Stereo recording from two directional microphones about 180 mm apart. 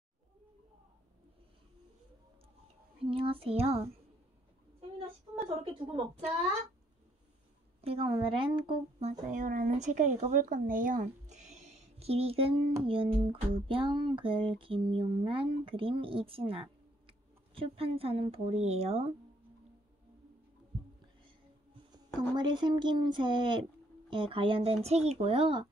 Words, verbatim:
안녕하세요. 세민아 십 분만 저렇게 두고 먹자. 제가 오늘은 꼭 맞아요 라는 책을 읽어볼 건데요. 기획은 윤구병, 글 김용란, 그림 이진아. 출판사는 보리예요. 동물의 생김새에 관련된 책이고요.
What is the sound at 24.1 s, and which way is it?
Speech, 30° right (ahead or behind).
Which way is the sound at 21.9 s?
25° right (ahead or behind).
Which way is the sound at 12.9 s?
30° right (ahead or behind).